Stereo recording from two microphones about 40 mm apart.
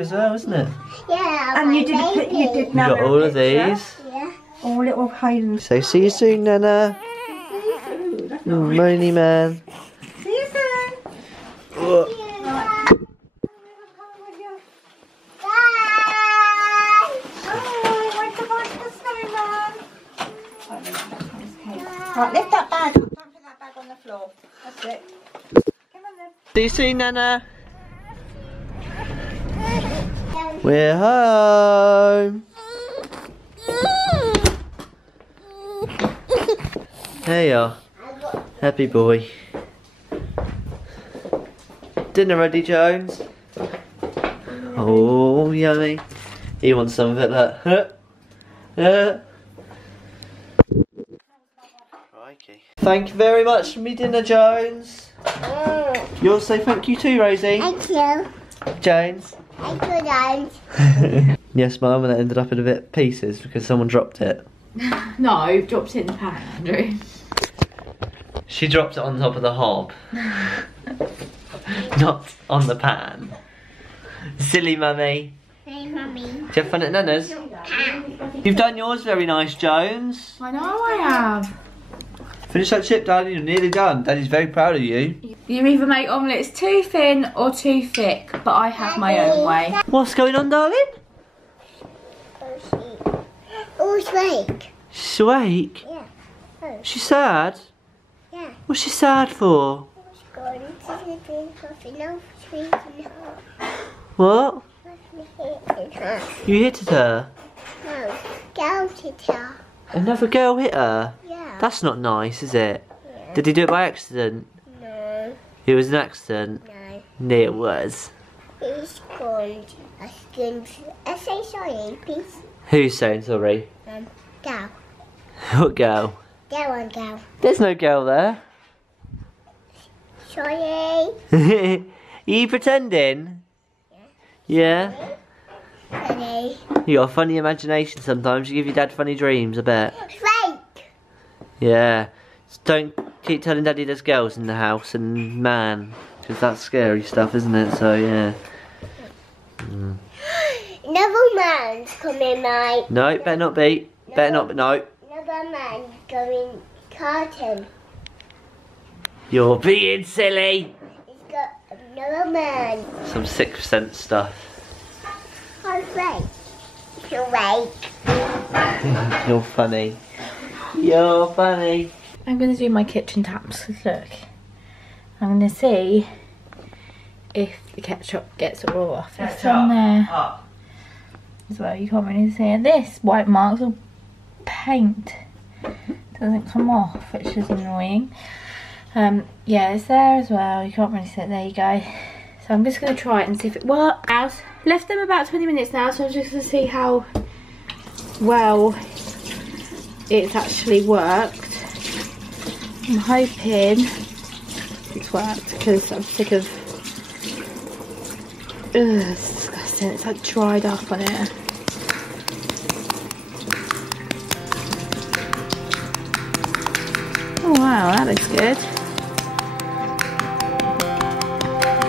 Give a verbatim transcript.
as well, isn't it? Yeah. And you did put, you did. You got all of these. Yeah. All little Highlands. So see you soon, Nana. Mm, Moany man. See you soon. Oh. Right, lift that bag up. Don't put that bag on the floor. That's it. Come on then. See you soon, Nana. We're home. There you are. Happy boy. Dinner ready, Jones? Oh, yummy. He wants some of it, look. Huh? Uh. Thank you very much for me dinner, Jones. Mm. You'll say thank you too, Rosie. Thank you. Jones. Thank you, Jones. Yes, Mum, and it ended up in a bit of pieces because someone dropped it. No, you've dropped it in the pan, Andrew. She dropped it on top of the hob. Not on the pan. Silly Mummy. Hey, Mummy. Did you have fun at Nana's? You've done yours very nice, Jones. I know I have. Finish that chip, Daddy, you're nearly done. Daddy's very proud of you. You either make omelettes too thin or too thick, but I have my own way. What's going on, darling? Oh, Swake. Swake? Yeah. Oh. She's sad? Yeah. What's she sad for? What? You hit her? No, girl hit her. Another girl hit her? Yeah. That's not nice, is it? Yeah. Did he do it by accident? No. It was an accident? No. No, it was. He's going to I say sorry, please. Who's saying sorry? Um, girl. What girl? Girl and girl. There's no girl there. Sorry. Are you pretending? Yeah. Yeah? Sorry. You got a funny imagination sometimes. You give your dad funny dreams, I bet. Fake. Yeah. Just don't keep telling Daddy there's girls in the house and man, because that's scary stuff, isn't it? So yeah. Mm. Another man's coming, mate. No, better not be. Another, better not be. No. Another man going carton. You're being silly. He's got another man. Some sixth sense stuff. I'm fake. You're awake. You're funny. You're funny. I'm going to do my kitchen taps. Look. I'm going to see if the ketchup gets all off. It's on there up. As well. You can't really see it. This white marks of paint doesn't come off, which is annoying. Um, yeah, it's there as well. You can't really see it. There you go. So I'm just going to try it and see if it works. I've left them about twenty minutes now, so I'm just going to see how well it's actually worked. I'm hoping it's worked because I'm sick of... Ugh, it's disgusting. It's like dried up on it. Oh wow, that looks good.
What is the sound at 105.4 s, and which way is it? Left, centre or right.
A child's voice, centre.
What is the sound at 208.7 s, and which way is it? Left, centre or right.
Speech, right.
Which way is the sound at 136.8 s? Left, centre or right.
Centre.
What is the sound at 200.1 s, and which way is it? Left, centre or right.
Speech, centre.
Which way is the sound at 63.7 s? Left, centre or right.
Centre.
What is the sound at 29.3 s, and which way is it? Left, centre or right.
Vehicle, centre.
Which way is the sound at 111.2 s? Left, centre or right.
Centre.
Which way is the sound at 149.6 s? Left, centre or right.
Centre.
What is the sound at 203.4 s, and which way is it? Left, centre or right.
Speech, centre.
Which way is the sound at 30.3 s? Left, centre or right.
Centre.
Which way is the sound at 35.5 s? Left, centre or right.
Centre.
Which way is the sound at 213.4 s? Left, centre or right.
Centre.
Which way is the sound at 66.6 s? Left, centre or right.
Centre.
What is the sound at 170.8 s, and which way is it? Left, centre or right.
Speech, centre.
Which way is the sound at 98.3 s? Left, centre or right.
Centre.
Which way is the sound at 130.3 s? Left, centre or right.
Centre.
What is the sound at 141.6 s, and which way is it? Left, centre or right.
Speech, centre.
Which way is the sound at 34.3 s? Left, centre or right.
Centre.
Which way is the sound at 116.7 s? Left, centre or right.
Centre.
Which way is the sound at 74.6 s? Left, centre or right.
Right.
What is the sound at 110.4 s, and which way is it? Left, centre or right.
Speech, centre.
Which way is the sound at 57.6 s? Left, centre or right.
Right.